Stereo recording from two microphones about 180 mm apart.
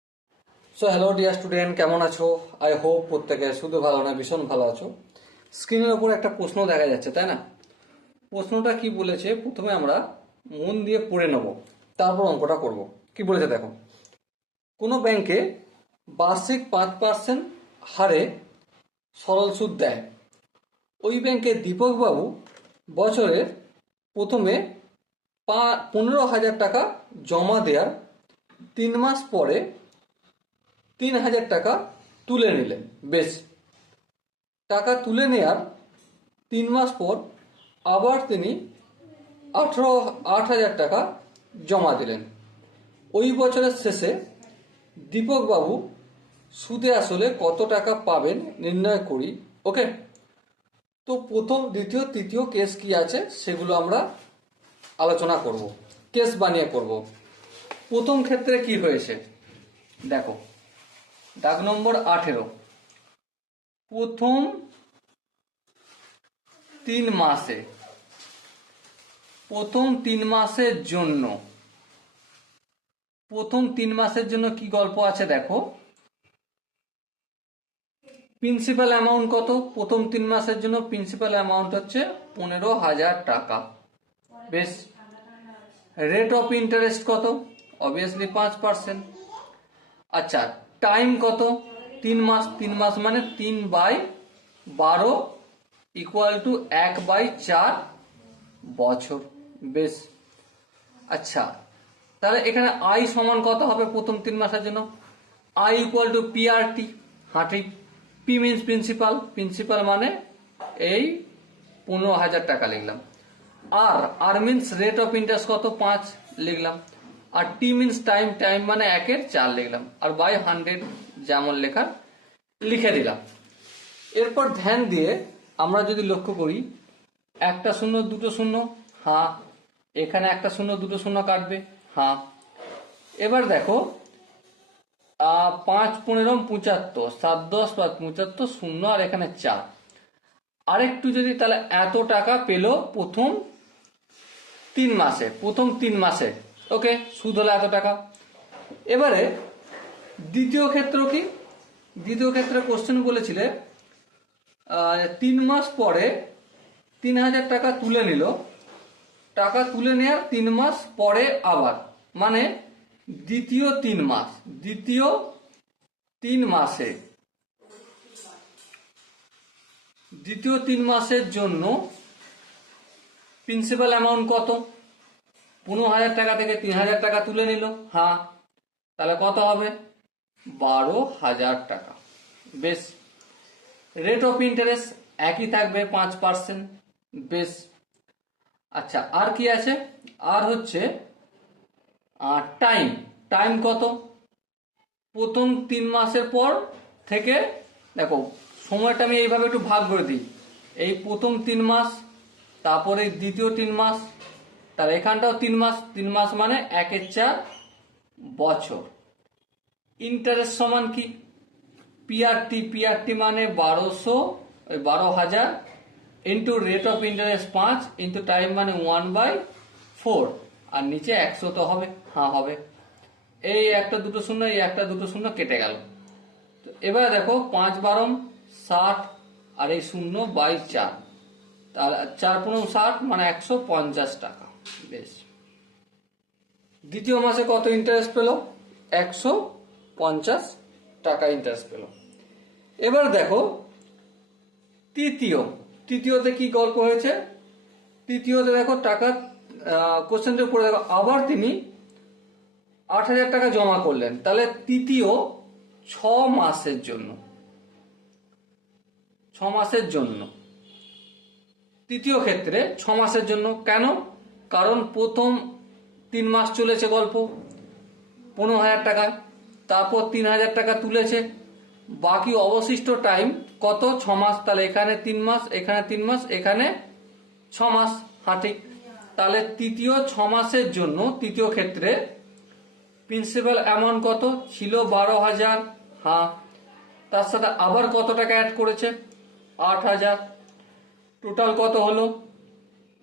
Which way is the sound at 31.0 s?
30° right (ahead or behind).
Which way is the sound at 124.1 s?
25° right (ahead or behind).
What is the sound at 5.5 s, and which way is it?
Speech, 20° right (ahead or behind).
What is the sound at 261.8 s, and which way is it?
Speech, 50° right (ahead or behind).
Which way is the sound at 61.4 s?
60° right (ahead or behind).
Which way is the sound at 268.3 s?
50° right (ahead or behind).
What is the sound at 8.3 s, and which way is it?
A man's voice, 65° right (ahead or behind).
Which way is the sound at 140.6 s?
45° right (ahead or behind).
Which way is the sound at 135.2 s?
45° right (ahead or behind).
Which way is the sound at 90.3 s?
55° right (ahead or behind).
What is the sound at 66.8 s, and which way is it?
Speech, 60° right (ahead or behind).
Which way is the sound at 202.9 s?
45° right (ahead or behind).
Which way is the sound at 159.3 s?
50° right (ahead or behind).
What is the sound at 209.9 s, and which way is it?
Speech, 45° right (ahead or behind).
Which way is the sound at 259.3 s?
50° right (ahead or behind).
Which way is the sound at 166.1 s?
50° right (ahead or behind).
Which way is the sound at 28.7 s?
25° right (ahead or behind).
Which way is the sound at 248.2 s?
55° right (ahead or behind).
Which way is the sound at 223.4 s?
40° right (ahead or behind).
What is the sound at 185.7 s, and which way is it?
Speech, 45° right (ahead or behind).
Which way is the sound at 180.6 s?
45° right (ahead or behind).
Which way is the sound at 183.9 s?
45° right (ahead or behind).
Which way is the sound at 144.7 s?
45° right (ahead or behind).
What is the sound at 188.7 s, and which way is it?
Speech, 50° right (ahead or behind).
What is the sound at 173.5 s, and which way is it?
Speech, 50° right (ahead or behind).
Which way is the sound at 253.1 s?
55° right (ahead or behind).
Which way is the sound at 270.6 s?
50° right (ahead or behind).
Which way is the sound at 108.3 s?
55° right (ahead or behind).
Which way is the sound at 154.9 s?
55° right (ahead or behind).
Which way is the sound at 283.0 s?
45° right (ahead or behind).